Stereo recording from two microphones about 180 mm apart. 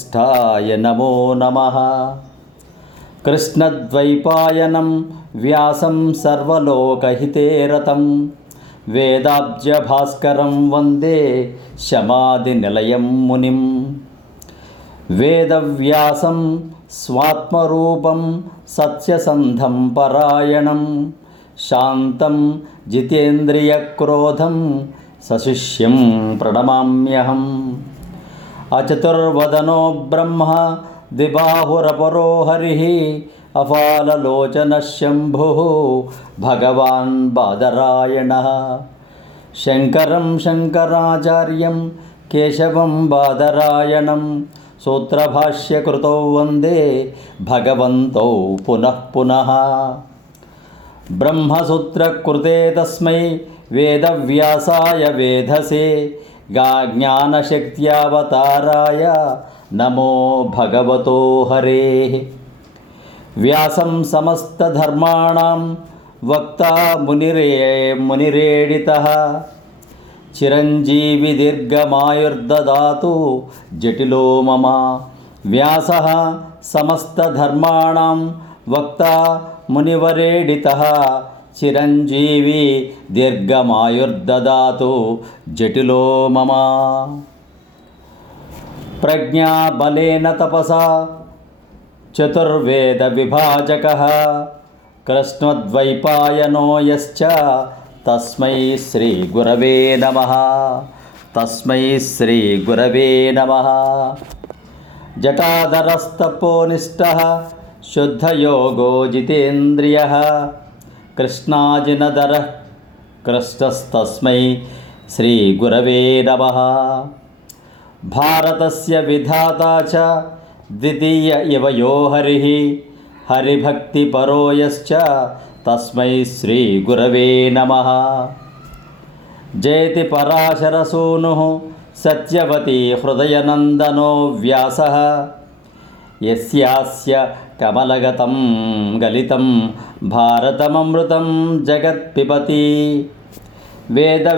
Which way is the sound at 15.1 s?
30° left (ahead or behind).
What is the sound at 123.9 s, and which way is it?
Speech, 35° left (ahead or behind).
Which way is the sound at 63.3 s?
30° left (ahead or behind).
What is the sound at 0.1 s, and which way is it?
Mantra, 35° left (ahead or behind).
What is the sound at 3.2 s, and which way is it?
Speech, 30° left (ahead or behind).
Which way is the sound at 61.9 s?
35° left (ahead or behind).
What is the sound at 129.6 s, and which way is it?
Speech, 30° left (ahead or behind).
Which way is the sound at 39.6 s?
30° left (ahead or behind).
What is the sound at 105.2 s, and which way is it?
Speech, 30° left (ahead or behind).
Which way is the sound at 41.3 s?
30° left (ahead or behind).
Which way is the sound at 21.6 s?
30° left (ahead or behind).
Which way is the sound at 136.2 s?
35° left (ahead or behind).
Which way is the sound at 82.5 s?
30° left (ahead or behind).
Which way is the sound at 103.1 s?
25° left (ahead or behind).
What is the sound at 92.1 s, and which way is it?
Speech, 30° left (ahead or behind).